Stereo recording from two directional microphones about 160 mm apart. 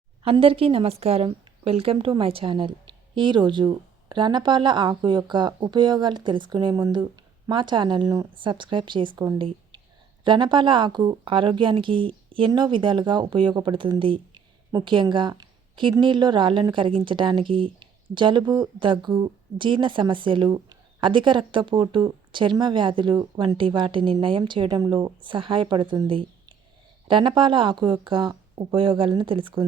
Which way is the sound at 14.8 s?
30° right (ahead or behind).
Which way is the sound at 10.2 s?
30° right (ahead or behind).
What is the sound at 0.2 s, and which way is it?
A woman's voice, 35° right (ahead or behind).